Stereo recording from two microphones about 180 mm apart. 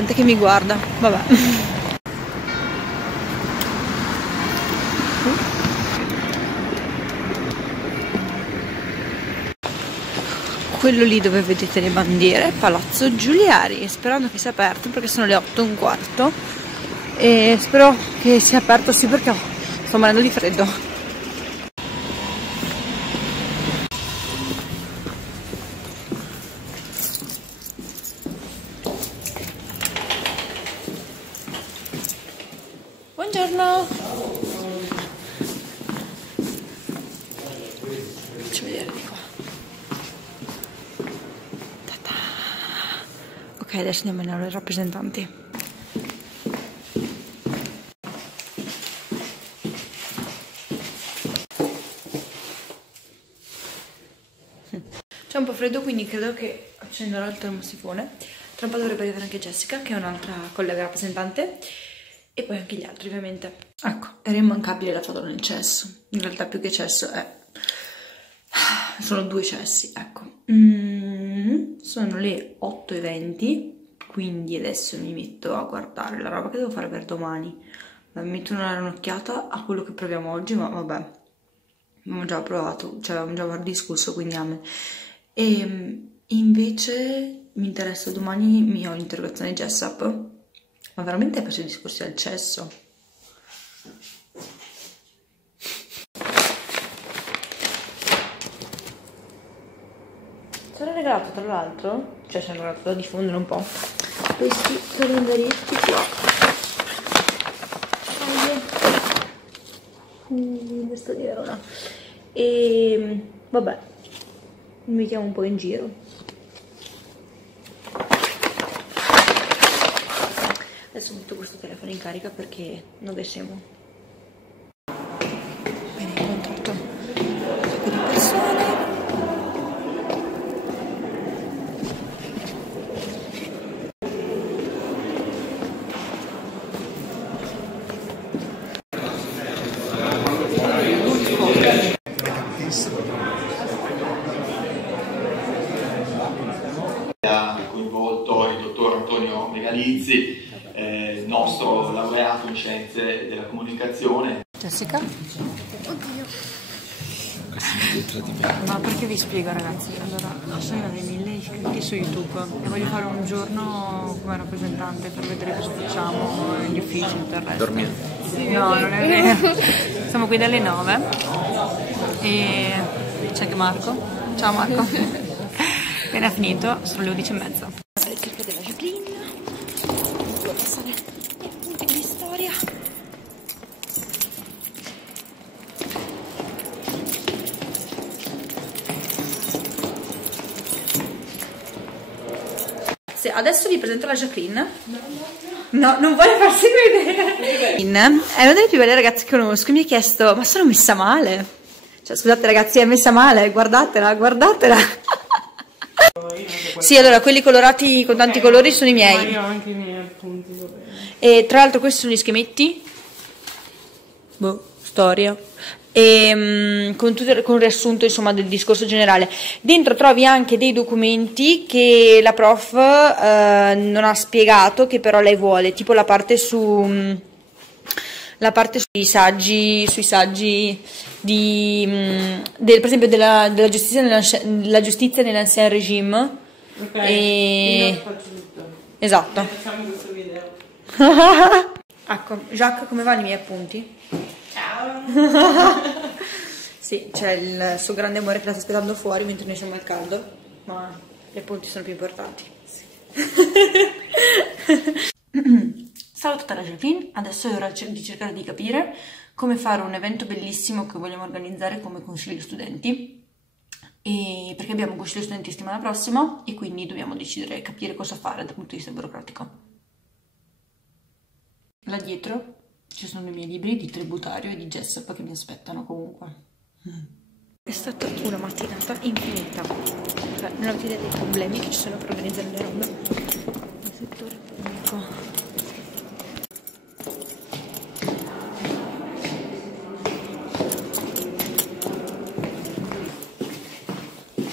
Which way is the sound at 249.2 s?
25° right (ahead or behind).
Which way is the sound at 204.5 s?
5° right (ahead or behind).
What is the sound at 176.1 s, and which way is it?
A woman's voice, 5° right (ahead or behind).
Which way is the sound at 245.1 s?
15° right (ahead or behind).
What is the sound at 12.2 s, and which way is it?
Speech, centre (ahead or behind).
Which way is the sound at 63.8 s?
10° left (ahead or behind).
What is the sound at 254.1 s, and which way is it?
Speech, 10° right (ahead or behind).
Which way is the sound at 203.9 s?
20° right (ahead or behind).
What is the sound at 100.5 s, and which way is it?
Speech, 10° left (ahead or behind).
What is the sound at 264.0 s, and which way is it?
Speech, 10° right (ahead or behind).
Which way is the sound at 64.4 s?
30° left (ahead or behind).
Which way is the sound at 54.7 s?
5° right (ahead or behind).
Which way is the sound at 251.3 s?
10° right (ahead or behind).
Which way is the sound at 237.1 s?
Centre (ahead or behind).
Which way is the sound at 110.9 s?
15° left (ahead or behind).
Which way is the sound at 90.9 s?
15° left (ahead or behind).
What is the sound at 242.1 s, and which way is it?
A woman's voice, 10° right (ahead or behind).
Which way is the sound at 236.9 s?
20° right (ahead or behind).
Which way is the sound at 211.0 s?
Centre (ahead or behind).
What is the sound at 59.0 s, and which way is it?
A woman's voice, 5° right (ahead or behind).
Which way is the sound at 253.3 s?
30° right (ahead or behind).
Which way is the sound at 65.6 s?
15° left (ahead or behind).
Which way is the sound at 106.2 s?
5° right (ahead or behind).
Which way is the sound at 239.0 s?
Centre (ahead or behind).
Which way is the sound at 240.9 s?
10° right (ahead or behind).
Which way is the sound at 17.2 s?
10° left (ahead or behind).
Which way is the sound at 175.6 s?
10° right (ahead or behind).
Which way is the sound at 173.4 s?
30° left (ahead or behind).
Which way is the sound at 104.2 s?
Centre (ahead or behind).